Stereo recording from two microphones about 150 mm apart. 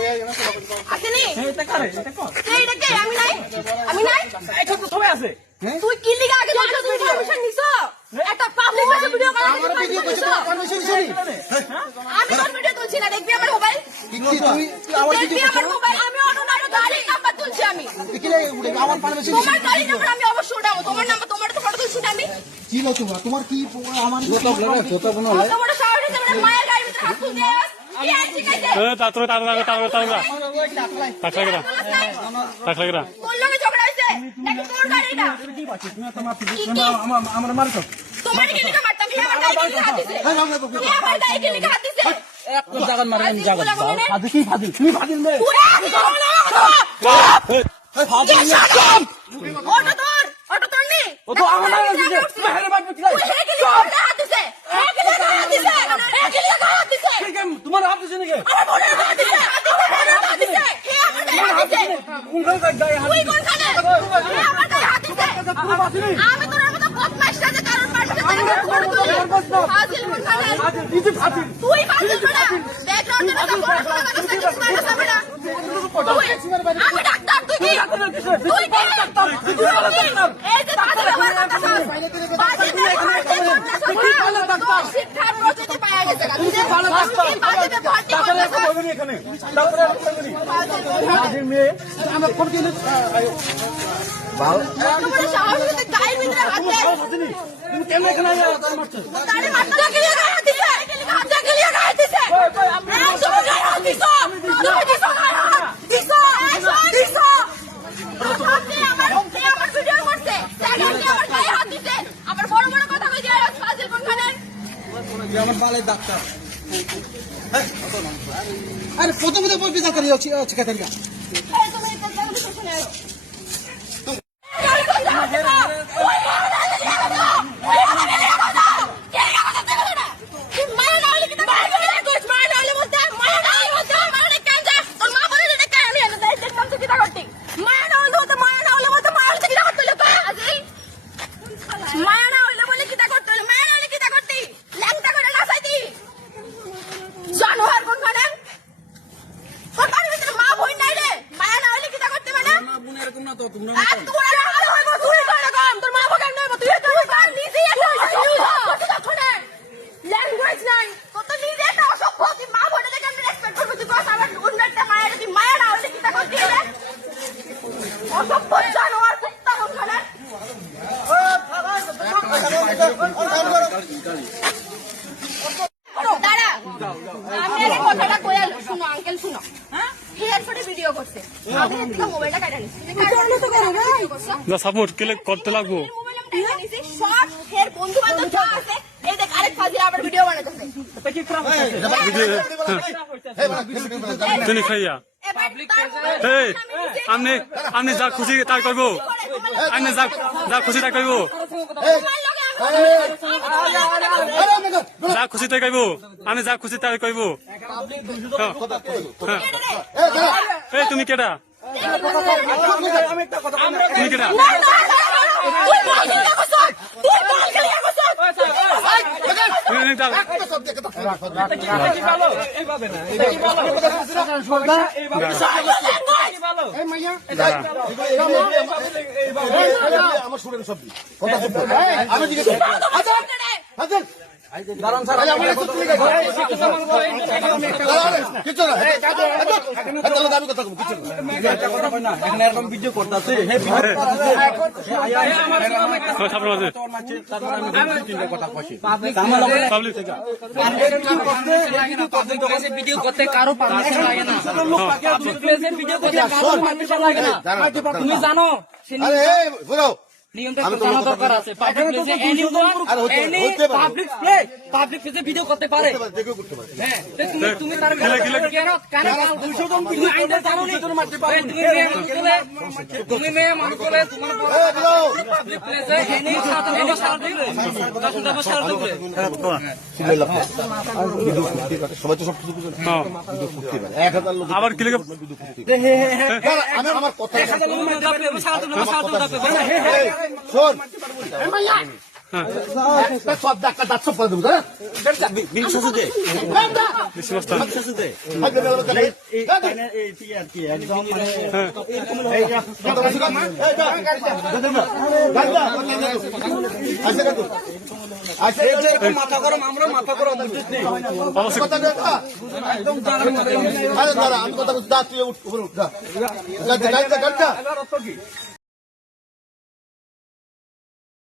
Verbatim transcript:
তুই কি লিগা আগে পারমিশন নিছো? একটা পাবলিক ভাষা ভিডিও করার আমার ভিডিও করতে পারমিশন নিছনি? আমি তোর ভিডিও তুলছি না, দেখবি আমার মোবাইল? কি তুই তুই আমার ভিডিও করছিস? আমার মোবাইল আমি অনলাইনে গাড়ি নাম্বার তুলছি আমি। কি রে আমার পারমিশন? তোমার গাড়ি নাম্বার আমি অবশ্যই উঠাবো। তোমার নাম্বার তোমার তো ফটো তুলছি আমি। কি লো তোমার তোমার কি আমার ফটো লাগে ফটো কোন লাগে? তোমার সাউন্ড আছে মানে মায়ের গাড়ির ভিতরে হাত তুল দে। এ তাতরে তাতরে তাতরে তাতরে তাকলা গরা তাকলা গরা কোন লগে ঝগড়া হইছে? নাকি তোর গাড়ি না? কি বাকি তুমি তোমার তুমি আমরা মারছো তোমার কি লিখা মারতাম? কি আমার গাড়ি হাত দিছে? হ্যাঁ না তো কি আমার গাড়ি কি লিখা হাত দিছে? এক তো জায়গা মারবেন জায়গা দাও। ফাদি কি ফাদি তুমি ফাদি নে এই ফাদি নে অটো তোর অটো তোর নি ও তো আমার না দিছে তুমি হেরে মারবে কি হে কি লিখা হাত দিছে? হে কি লিখা হাত দিছে? হে কি লিখা হাত দিছে? তোমার হাত দিছে নাকি? আরে বলে হাত দিছে হাত দিছে হে আমার গায়ে হাত দিছে। কোন গায়ে গায়ে হাত তুই কোন খানে? হে আমার গায়ে হাত দিছে। আমি তোর মত বদমাশ না যে কারণ পারছে না করে তুই ফাজিল কোন খানে? ফাজিল দিছে ফাজিল তুই ফাজিল না ব্যাকগ্রাউন্ড এ তো বড় বড় কথা কিছু মারা যাবে না। আমি ডাক্তার তুই কি তুই কি ডাক্তার এই যে ফাজিল আমার কথা শুন ফাজিল না তুই কি ভালো ডাক্তার শিক্ষা প্রতিটি পায়া গেছে তুই যে ভালো ডাক্তার তারপরে বলবি এখানে তারপরে বলবি ফাজিল মেয়ে আমরা ফোন দিলে বাল তোমার সাহস আছে গায়ের ভিতরে হাত দে তুমি কেন এখানে আয়া তার মারছ তারে মারতে গেলে গায়ে হাত দিছে হাত গেলে গায়ে হাত দিছে ওই ওই আপনি তুমি গায়ে হাত দিছো তুমি দিছো গায়ে হাত দিছো দিছো আপনি আমার আপনি আমার ভিডিও করতে সেকেন্ডে আমার গায়ে হাত দিছে আবার বড় বড় কথা কই যায় ফাজিল কোন খানে যে আমার বালের ডাক্তার আরে প্রথমে তো বলবি ডাক্তার আছে আছে কথা না এই তুমি এটা জানো তো শুনে আছো অসভ্য জানোয়ার কুত্তা কোনখানে দাঁড়া আমি আগে কথাটা কই আলো শুনো আঙ্কেল শুনো হ্যাঁ হেয়ার ফটো ভিডিও করছে আমি এর থেকে মোবাইলটা কাটা নিছি তুমি তো করো না সাপোর্ট কেলে করতে লাগবো শর্ট হেয়ার বন্ধু বান্ধব যা আছে এই দেখ আরেক ফাজিল আবার ভিডিও বানাতেছে তো কি খারাপ হইছে তুমি খাইয়া এই আমনে আমনে যা খুশি তাই করব আমনে যা যা খুশি তাই করব যা খুশি তাই কইব আমি যা খুশি তাই কইব এই তুমি কেডা তুমি কেডা ভিডিও করতেছে ভিডিও করতে কারো পারমিশন লাগে না ভিডিও করতে কারো পারমিশন লাগে না তুমি জানো নিয়মটা জানা দরকার আছে পাবলিক প্লেসে anyone any public place public প্লেসে ভিডিও করতে পারে হ্যাঁ তুমি তুমি তার কেন কানে দুশো তুমি আইনটা জানো নি তুমি মারতে পারো তুমি মেয়ে মানুষ বলে তোমার পাবলিক প্লেসে এনি সাথে এনি সাথে দশটা বছর ধরে সবাই তো সব কিছু বুঝেন হ্যাঁ ভিডিও করতে পারে এক হাজার লোক আবার কি লাগে আমি আমার কথা এক হাজার লোক মারতে পারবে সাথে সাথে দাও শোন সব ডাক্তার দাঁত সব করে দেবো মাথা গরম আমরা মাথা গরম আমি কথা বলছি দাঁত তুই উঠ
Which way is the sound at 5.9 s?
Centre (ahead or behind).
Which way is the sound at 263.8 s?
70° right (ahead or behind).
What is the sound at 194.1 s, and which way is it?
A man's voice, centre (ahead or behind).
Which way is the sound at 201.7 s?
30° right (ahead or behind).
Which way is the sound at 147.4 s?
10° right (ahead or behind).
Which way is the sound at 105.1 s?
10° right (ahead or behind).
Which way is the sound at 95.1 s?
Centre (ahead or behind).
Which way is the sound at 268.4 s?
90° right.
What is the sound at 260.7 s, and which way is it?
Speech, 55° right (ahead or behind).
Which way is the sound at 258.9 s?
25° right (ahead or behind).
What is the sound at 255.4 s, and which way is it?
Speech, 55° right (ahead or behind).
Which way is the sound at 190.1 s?
25° right (ahead or behind).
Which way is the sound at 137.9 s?
15° right (ahead or behind).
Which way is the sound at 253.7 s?
60° right (ahead or behind).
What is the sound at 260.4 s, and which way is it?
Speech, 75° right (ahead or behind).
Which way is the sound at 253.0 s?
90° right.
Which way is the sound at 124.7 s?
Centre (ahead or behind).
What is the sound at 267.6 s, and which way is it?
A man's voice, 90° right.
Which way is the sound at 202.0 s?
40° right (ahead or behind).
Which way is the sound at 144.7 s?
20° right (ahead or behind).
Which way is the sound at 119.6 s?
90° right.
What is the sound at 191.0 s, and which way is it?
Speech, 10° right (ahead or behind).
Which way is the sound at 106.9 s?
20° right (ahead or behind).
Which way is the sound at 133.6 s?
35° right (ahead or behind).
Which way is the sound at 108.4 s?
15° left (ahead or behind).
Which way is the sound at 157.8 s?
15° left (ahead or behind).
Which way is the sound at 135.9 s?
15° left (ahead or behind).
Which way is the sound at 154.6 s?
20° left (ahead or behind).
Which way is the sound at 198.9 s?
45° right (ahead or behind).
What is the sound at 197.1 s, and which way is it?
A man's voice, centre (ahead or behind).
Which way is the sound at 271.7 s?
90° right.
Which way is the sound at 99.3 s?
Centre (ahead or behind).